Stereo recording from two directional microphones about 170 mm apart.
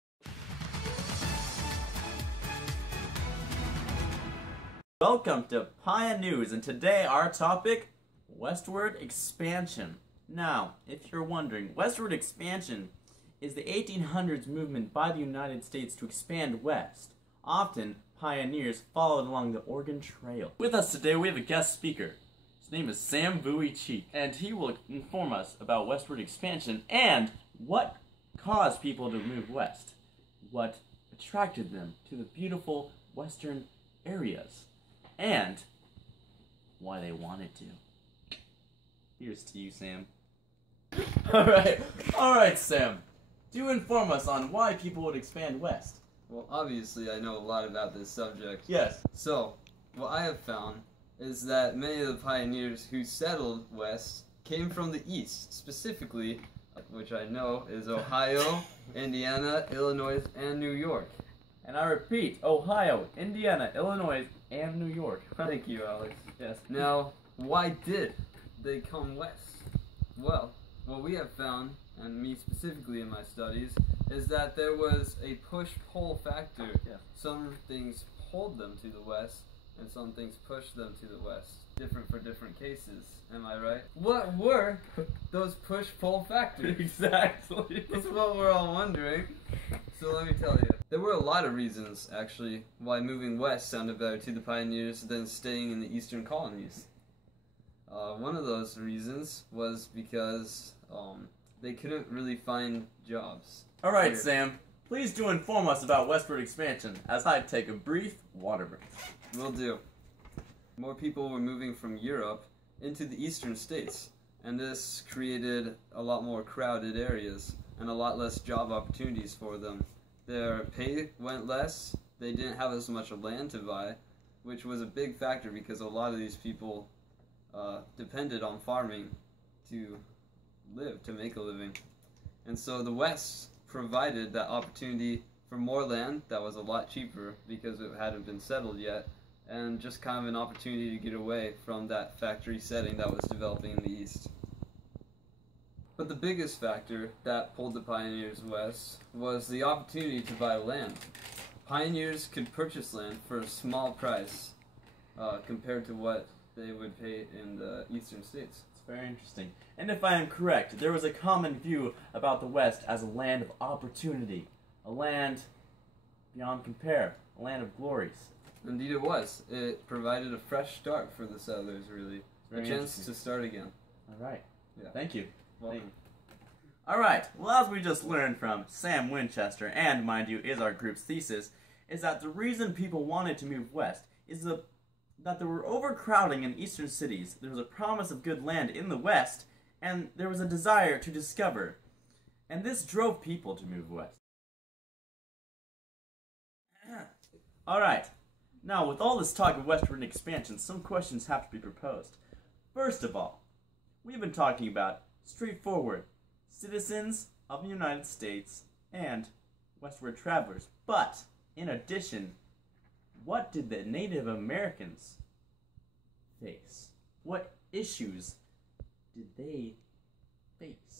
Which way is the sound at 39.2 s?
5° right (ahead or behind).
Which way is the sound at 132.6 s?
Centre (ahead or behind).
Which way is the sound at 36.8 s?
5° right (ahead or behind).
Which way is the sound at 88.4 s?
25° left (ahead or behind).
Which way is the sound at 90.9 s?
5° left (ahead or behind).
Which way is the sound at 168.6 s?
Centre (ahead or behind).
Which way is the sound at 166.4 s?
10° right (ahead or behind).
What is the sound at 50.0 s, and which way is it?
Speech, 5° left (ahead or behind).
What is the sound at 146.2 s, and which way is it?
Speech, centre (ahead or behind).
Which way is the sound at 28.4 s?
5° right (ahead or behind).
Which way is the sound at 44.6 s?
10° right (ahead or behind).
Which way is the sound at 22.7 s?
10° right (ahead or behind).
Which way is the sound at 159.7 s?
15° right (ahead or behind).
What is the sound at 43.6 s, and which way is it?
Speech, 15° right (ahead or behind).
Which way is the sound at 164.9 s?
15° right (ahead or behind).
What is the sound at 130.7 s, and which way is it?
Speech, centre (ahead or behind).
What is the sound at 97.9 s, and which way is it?
Speech, centre (ahead or behind).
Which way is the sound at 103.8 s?
10° right (ahead or behind).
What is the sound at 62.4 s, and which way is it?
Speech, 5° right (ahead or behind).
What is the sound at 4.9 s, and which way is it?
Speech, 5° right (ahead or behind).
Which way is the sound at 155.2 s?
Centre (ahead or behind).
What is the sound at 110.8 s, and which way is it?
Speech, centre (ahead or behind).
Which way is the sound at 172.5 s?
Centre (ahead or behind).